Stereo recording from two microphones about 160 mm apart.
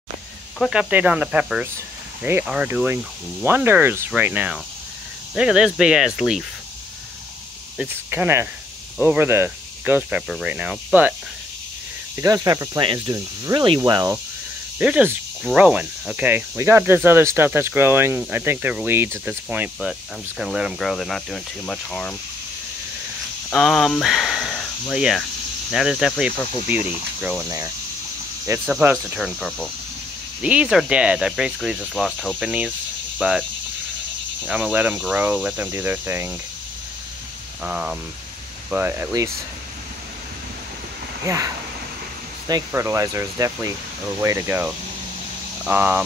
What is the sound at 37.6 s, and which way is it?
Speech, 5° right (ahead or behind).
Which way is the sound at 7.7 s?
10° right (ahead or behind).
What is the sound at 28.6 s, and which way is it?
Speech, 5° right (ahead or behind).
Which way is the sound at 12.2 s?
20° right (ahead or behind).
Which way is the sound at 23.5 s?
5° left (ahead or behind).